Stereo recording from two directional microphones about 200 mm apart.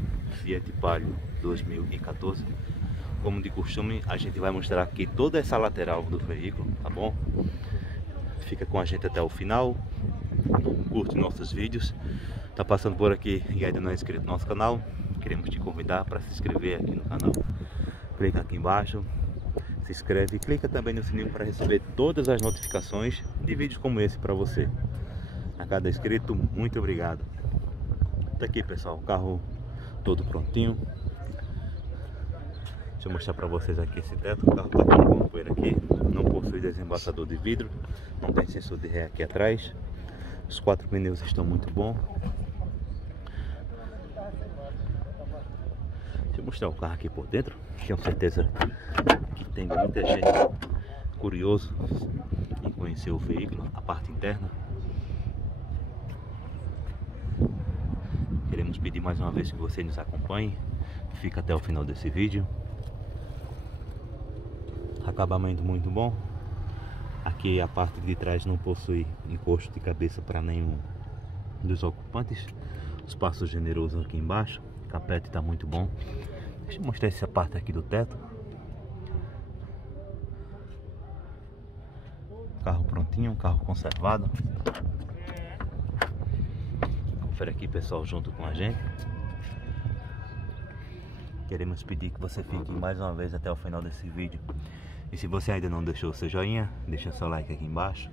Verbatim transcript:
Fiat Palio dois mil e quatorze. Como de costume, a gente vai mostrar aqui toda essa lateral do veículo, tá bom? Fica com a gente até o final, curte nossos vídeos. Tá passando por aqui e ainda não é inscrito no nosso canal, queremos te convidar para se inscrever aqui no canal. Clica aqui embaixo, se inscreve e clica também no sininho para receber todas as notificações de vídeos como esse para você. A cada inscrito, muito obrigado. Tá aqui, pessoal, o carro todo prontinho. Deixa eu mostrar para vocês aqui esse teto. O carro tá com poeira aqui, não possui desembaçador de vidro, não tem sensor de ré aqui atrás. Os quatro pneus estão muito bons. Deixa eu mostrar o carro aqui por dentro. Tenho certeza que tem muita gente curioso em conhecer o veículo, a parte interna. Queremos pedir mais uma vez que você nos acompanhe, fica até o final desse vídeo. Acabamento muito bom. Aqui a parte de trás não possui encosto de cabeça para nenhum dos ocupantes. Espaço generoso aqui embaixo. O capete está muito bom. Deixa eu mostrar essa parte aqui do teto. Carro prontinho, carro conservado. Confere aqui, pessoal, junto com a gente. Queremos pedir que você fique mais uma vez até o final desse vídeo. E se você ainda não deixou o seu joinha, deixa seu like aqui embaixo.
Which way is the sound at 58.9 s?
5° right (ahead or behind).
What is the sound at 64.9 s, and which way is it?
Speech, 25° right (ahead or behind).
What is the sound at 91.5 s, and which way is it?
Speech, 15° right (ahead or behind).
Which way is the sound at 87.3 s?
5° left (ahead or behind).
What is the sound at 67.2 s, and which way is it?
Speech, 35° right (ahead or behind).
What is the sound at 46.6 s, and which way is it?
Speech, 5° left (ahead or behind).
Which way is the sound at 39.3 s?
10° right (ahead or behind).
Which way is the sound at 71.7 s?
20° right (ahead or behind).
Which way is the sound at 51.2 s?
5° left (ahead or behind).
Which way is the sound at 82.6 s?
Centre (ahead or behind).